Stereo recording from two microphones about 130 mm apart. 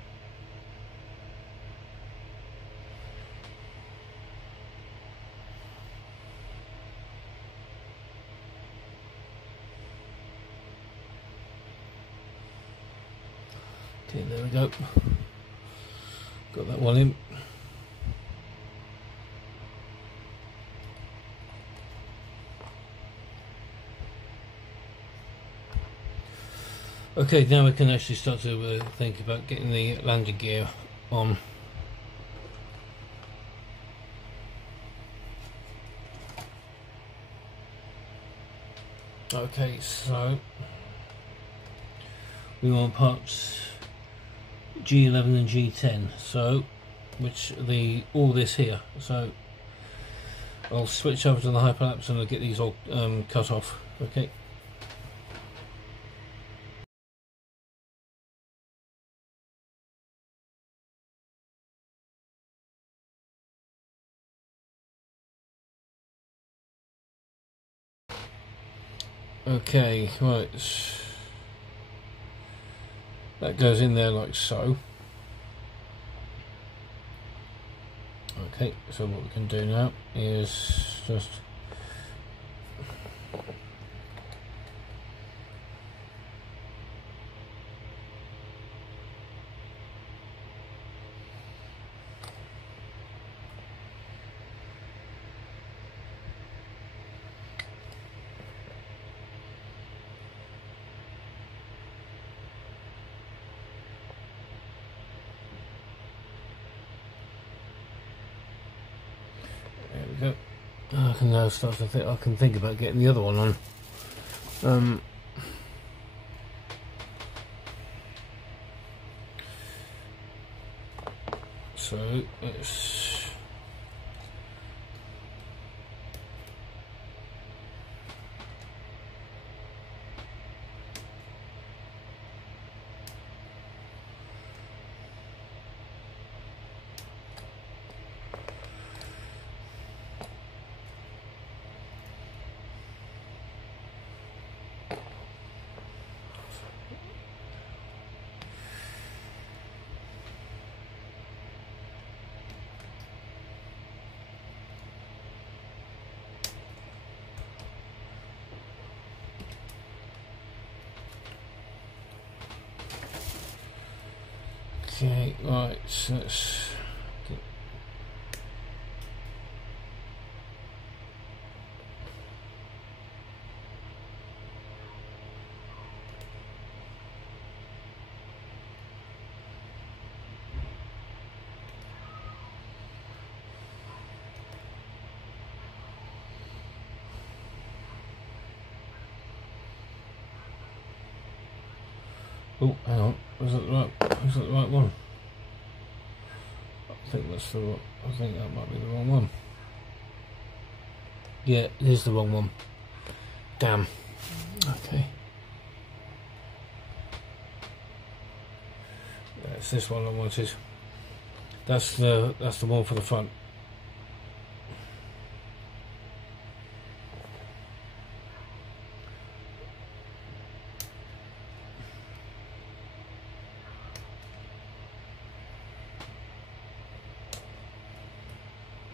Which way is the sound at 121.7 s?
55° left (ahead or behind).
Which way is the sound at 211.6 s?
50° left (ahead or behind).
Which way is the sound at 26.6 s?
30° left (ahead or behind).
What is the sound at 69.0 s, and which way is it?
Speech, 40° left (ahead or behind).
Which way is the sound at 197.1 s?
50° left (ahead or behind).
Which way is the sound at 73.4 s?
40° left (ahead or behind).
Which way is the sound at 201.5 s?
40° left (ahead or behind).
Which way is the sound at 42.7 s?
60° left (ahead or behind).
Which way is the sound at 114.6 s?
25° left (ahead or behind).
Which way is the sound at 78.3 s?
35° left (ahead or behind).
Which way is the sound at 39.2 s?
45° left (ahead or behind).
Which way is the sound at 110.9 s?
40° left (ahead or behind).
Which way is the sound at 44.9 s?
70° left (ahead or behind).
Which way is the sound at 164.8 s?
35° left (ahead or behind).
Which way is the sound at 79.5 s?
40° left (ahead or behind).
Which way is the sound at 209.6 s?
60° left (ahead or behind).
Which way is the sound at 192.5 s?
40° left (ahead or behind).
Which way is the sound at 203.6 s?
45° left (ahead or behind).